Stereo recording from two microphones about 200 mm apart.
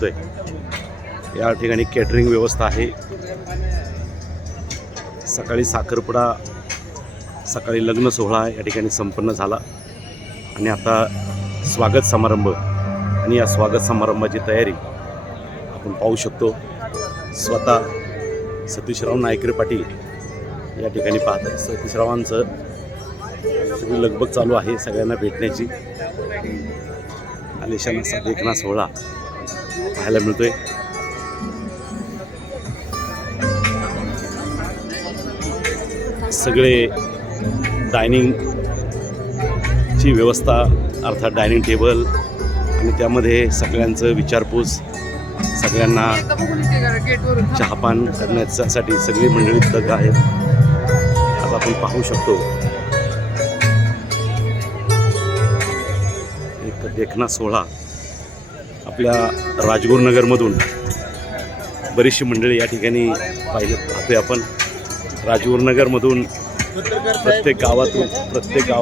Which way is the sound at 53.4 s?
60° left (ahead or behind).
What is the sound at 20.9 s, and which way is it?
Speech, 5° right (ahead or behind).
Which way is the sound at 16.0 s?
Centre (ahead or behind).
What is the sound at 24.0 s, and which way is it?
Speech, 10° right (ahead or behind).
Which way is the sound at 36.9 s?
45° left (ahead or behind).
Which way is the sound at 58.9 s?
Centre (ahead or behind).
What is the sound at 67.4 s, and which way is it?
Speech, centre (ahead or behind).